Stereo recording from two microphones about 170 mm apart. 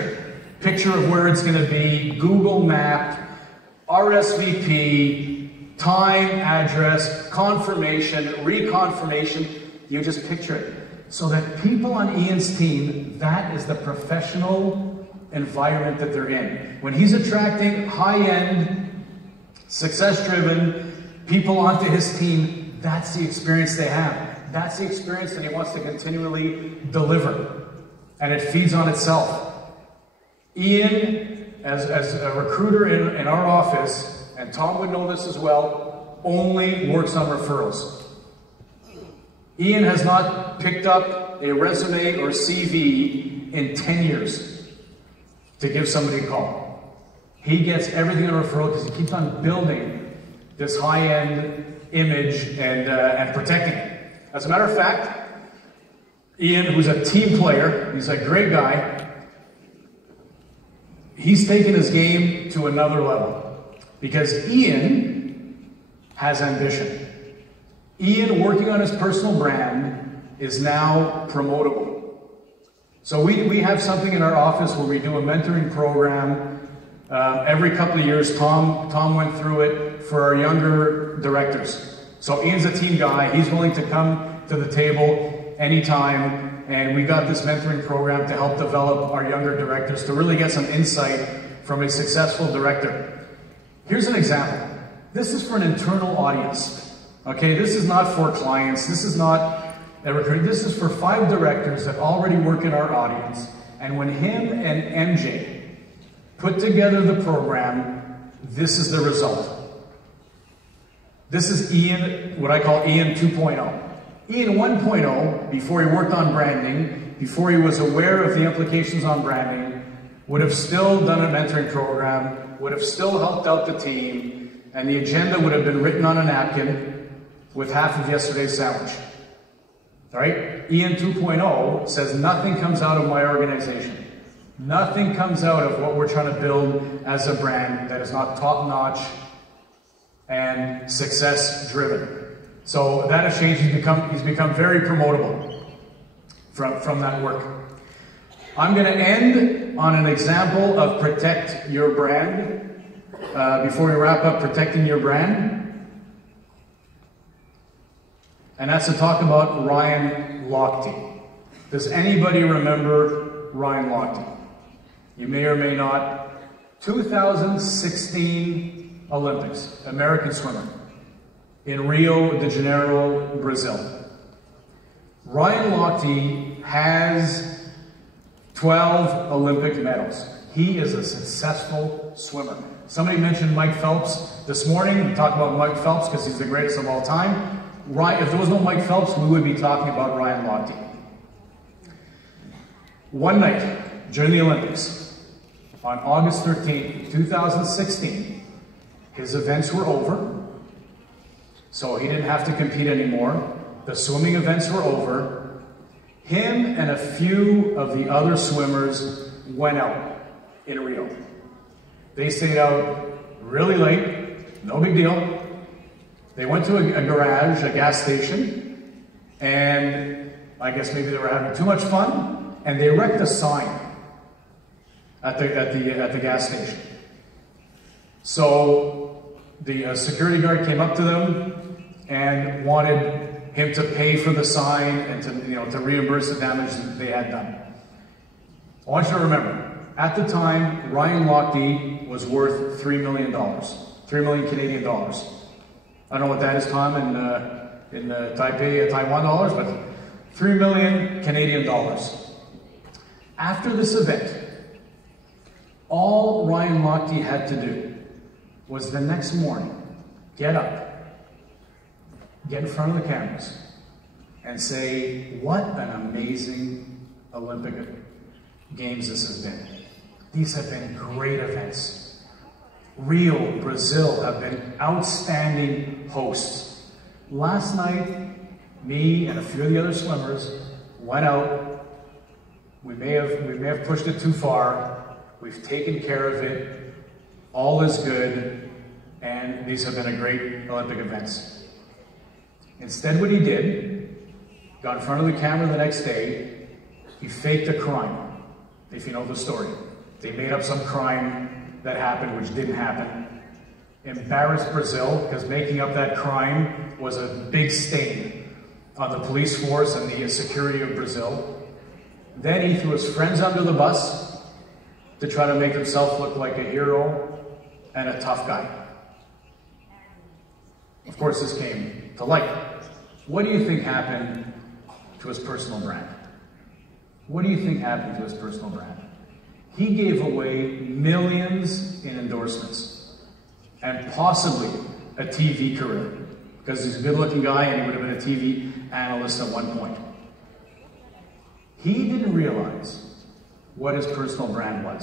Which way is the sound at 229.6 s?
20° right (ahead or behind).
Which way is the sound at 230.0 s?
20° right (ahead or behind).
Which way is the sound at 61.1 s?
20° right (ahead or behind).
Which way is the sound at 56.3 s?
20° right (ahead or behind).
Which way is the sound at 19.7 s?
20° right (ahead or behind).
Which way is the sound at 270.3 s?
15° right (ahead or behind).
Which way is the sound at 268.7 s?
20° right (ahead or behind).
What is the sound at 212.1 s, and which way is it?
A man's voice, 20° right (ahead or behind).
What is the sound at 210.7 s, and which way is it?
A man's voice, 20° right (ahead or behind).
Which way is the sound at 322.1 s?
20° right (ahead or behind).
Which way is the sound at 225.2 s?
20° right (ahead or behind).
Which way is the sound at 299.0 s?
20° right (ahead or behind).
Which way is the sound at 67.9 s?
20° right (ahead or behind).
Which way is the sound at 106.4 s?
15° right (ahead or behind).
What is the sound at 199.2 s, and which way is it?
A man's voice, 20° right (ahead or behind).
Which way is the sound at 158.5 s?
20° right (ahead or behind).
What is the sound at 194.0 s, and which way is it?
A man's voice, 20° right (ahead or behind).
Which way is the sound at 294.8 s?
20° right (ahead or behind).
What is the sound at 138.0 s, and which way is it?
A man's voice, 20° right (ahead or behind).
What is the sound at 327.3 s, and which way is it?
A man's voice, 20° right (ahead or behind).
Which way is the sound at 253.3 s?
20° right (ahead or behind).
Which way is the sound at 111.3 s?
20° right (ahead or behind).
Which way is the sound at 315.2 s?
20° right (ahead or behind).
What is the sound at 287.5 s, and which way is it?
A man's voice, 20° right (ahead or behind).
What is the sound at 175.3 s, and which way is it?
A man's voice, 20° right (ahead or behind).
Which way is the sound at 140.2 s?
20° right (ahead or behind).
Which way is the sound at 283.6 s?
20° right (ahead or behind).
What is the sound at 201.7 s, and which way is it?
A man's voice, 20° right (ahead or behind).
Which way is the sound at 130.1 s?
20° right (ahead or behind).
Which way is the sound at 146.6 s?
20° right (ahead or behind).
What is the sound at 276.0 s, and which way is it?
A man's voice, 15° right (ahead or behind).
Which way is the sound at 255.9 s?
20° right (ahead or behind).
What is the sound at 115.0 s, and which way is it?
A man's voice, 20° right (ahead or behind).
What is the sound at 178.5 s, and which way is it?
A man's voice, 20° right (ahead or behind).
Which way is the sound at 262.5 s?
20° right (ahead or behind).